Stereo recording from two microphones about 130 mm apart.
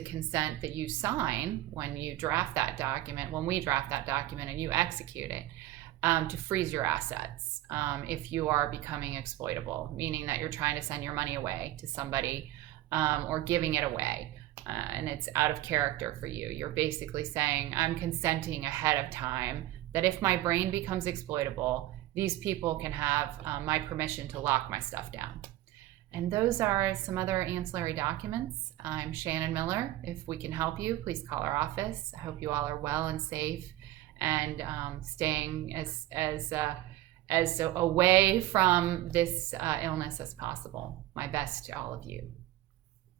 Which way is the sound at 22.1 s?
20° right (ahead or behind).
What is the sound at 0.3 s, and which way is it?
A woman's voice, 20° right (ahead or behind).